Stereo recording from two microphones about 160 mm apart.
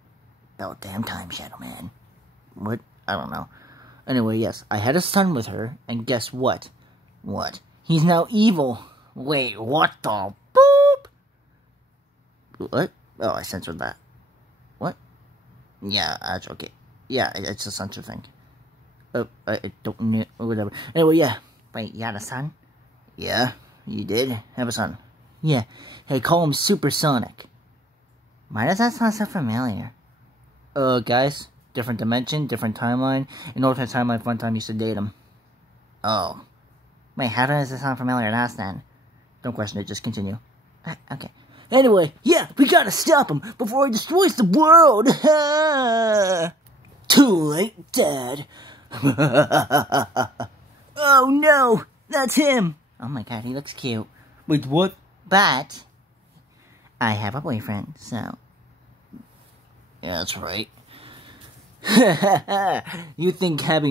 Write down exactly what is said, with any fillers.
About damn time, Shadow Man. What? I don't know. Anyway, yes, I had a son with her, and guess what? What? He's now evil. Wait, what the boop? What? Oh, I censored that. What? Yeah, actually, okay. Yeah, it's a censor thing. Oh, I don't know, whatever. Anyway, yeah. Wait, you had a son? Yeah, you did have a son. Yeah. Hey, call him Supersonic. Why does that sound so familiar? Uh, guys, different dimension, different timeline. In Alternate Timeline, one time used to date him. Oh. Wait, how does this sound familiar to us then? Don't question it, just continue. Uh, okay. Anyway, yeah, we gotta stop him before he destroys the world! Too late, Dad. Oh no, that's him! Oh my god, he looks cute. Wait, what? But I have a boyfriend, so... Yeah, that's right. You think having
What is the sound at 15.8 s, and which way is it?
Speech, 25° right (ahead or behind).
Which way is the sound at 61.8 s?
30° right (ahead or behind).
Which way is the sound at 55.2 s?
25° right (ahead or behind).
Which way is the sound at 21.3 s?
20° right (ahead or behind).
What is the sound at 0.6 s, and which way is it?
Speech, 20° right (ahead or behind).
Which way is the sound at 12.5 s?
25° right (ahead or behind).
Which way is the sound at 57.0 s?
20° right (ahead or behind).